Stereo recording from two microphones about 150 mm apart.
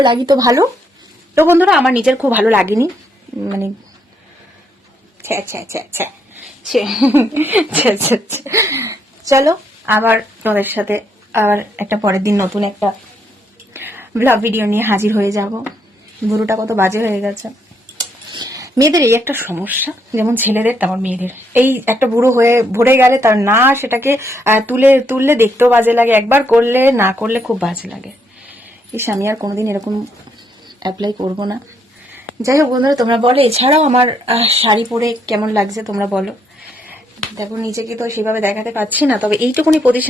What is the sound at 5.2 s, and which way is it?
Speech, 20° right (ahead or behind).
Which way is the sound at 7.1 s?
15° right (ahead or behind).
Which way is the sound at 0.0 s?
30° right (ahead or behind).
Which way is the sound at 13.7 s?
15° right (ahead or behind).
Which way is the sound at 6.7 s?
Centre (ahead or behind).